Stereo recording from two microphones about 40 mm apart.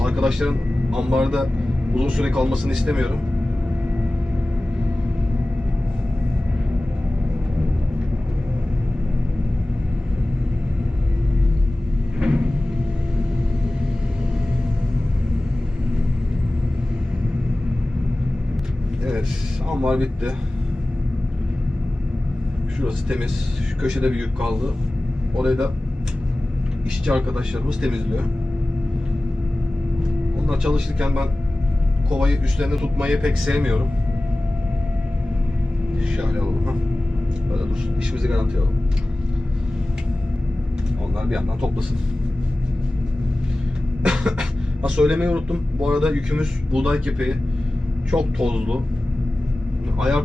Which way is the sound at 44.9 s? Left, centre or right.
Right.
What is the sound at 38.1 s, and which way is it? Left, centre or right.
A man's voice, right.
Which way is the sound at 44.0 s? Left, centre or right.
Right.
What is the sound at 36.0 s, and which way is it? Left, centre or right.
Vehicle, right.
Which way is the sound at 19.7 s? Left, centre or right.
Right.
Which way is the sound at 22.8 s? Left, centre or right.
Right.